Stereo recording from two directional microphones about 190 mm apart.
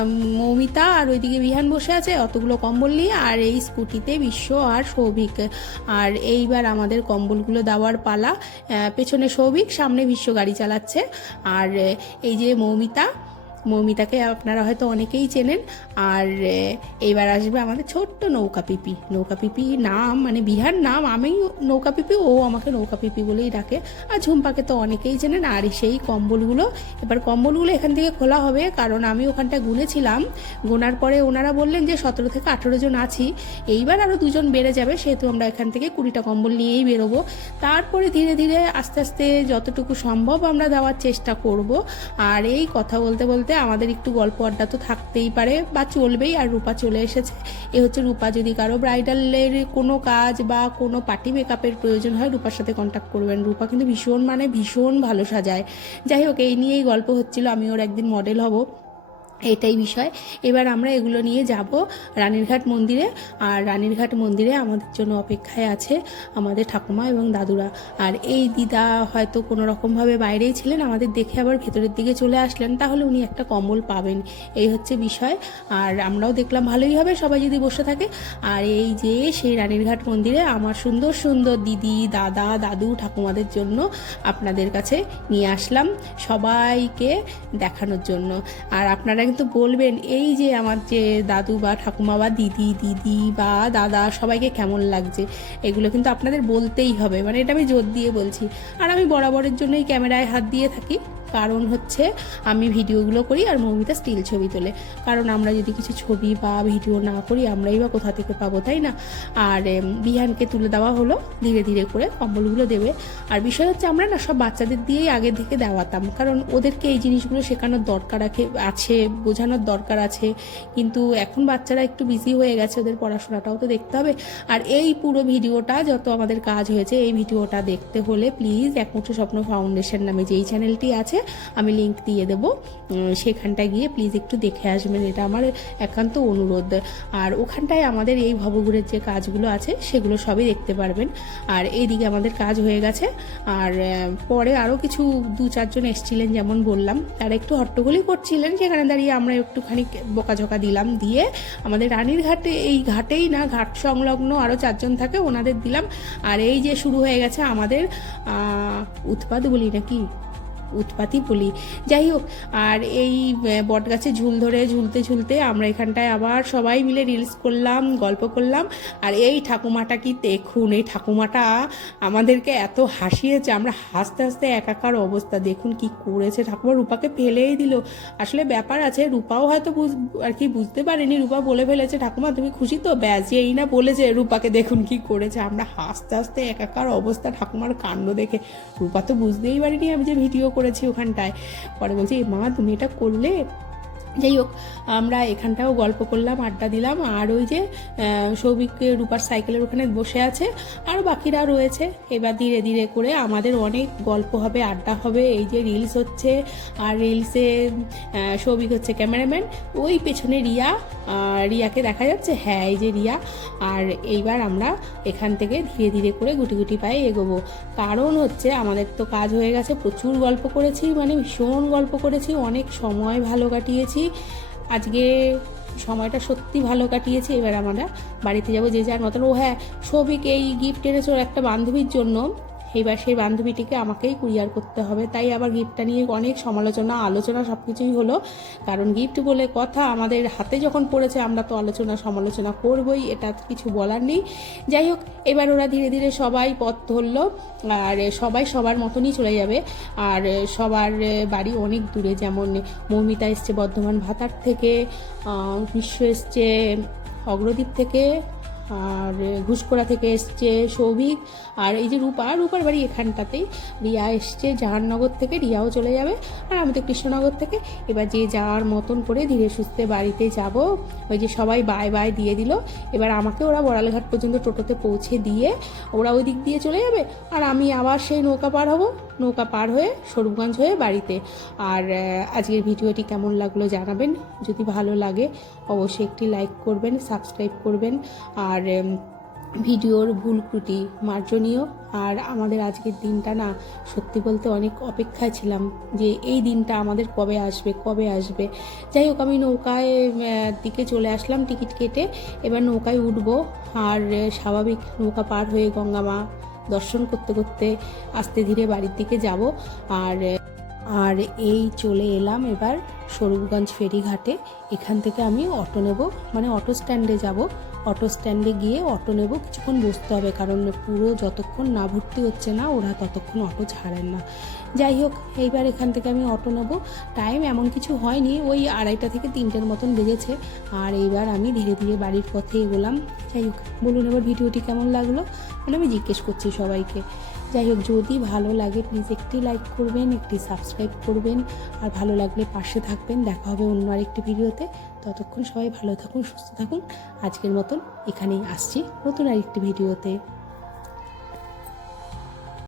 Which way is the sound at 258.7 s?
25° left (ahead or behind).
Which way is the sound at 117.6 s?
40° left (ahead or behind).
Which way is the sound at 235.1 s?
30° left (ahead or behind).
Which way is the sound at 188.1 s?
35° left (ahead or behind).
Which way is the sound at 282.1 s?
25° left (ahead or behind).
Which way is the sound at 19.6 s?
50° left (ahead or behind).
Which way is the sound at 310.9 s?
40° left (ahead or behind).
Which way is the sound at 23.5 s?
50° left (ahead or behind).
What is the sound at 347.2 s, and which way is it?
A woman's voice, 40° left (ahead or behind).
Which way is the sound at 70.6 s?
45° left (ahead or behind).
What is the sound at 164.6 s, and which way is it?
A woman's voice, 45° left (ahead or behind).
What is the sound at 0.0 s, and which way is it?
A woman's voice, 50° left (ahead or behind).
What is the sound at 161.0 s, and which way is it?
A woman's voice, 45° left (ahead or behind).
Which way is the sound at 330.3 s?
45° left (ahead or behind).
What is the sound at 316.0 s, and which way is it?
Speech, 40° left (ahead or behind).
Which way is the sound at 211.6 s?
35° left (ahead or behind).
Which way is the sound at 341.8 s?
40° left (ahead or behind).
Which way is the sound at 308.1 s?
30° left (ahead or behind).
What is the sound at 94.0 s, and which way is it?
Speech, 45° left (ahead or behind).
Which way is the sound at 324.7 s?
40° left (ahead or behind).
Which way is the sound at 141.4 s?
45° left (ahead or behind).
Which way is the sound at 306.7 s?
25° left (ahead or behind).